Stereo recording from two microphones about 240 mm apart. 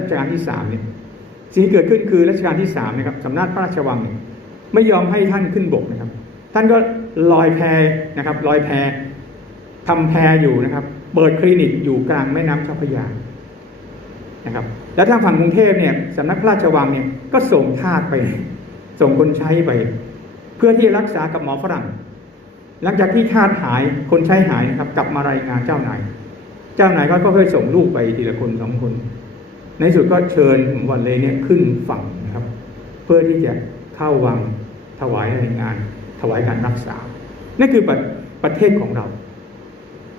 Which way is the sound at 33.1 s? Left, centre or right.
Centre.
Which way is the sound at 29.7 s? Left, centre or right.
Centre.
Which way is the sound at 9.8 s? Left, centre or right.
Centre.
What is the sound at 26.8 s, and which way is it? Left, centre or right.
Speech, centre.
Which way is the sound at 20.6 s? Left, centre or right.
Centre.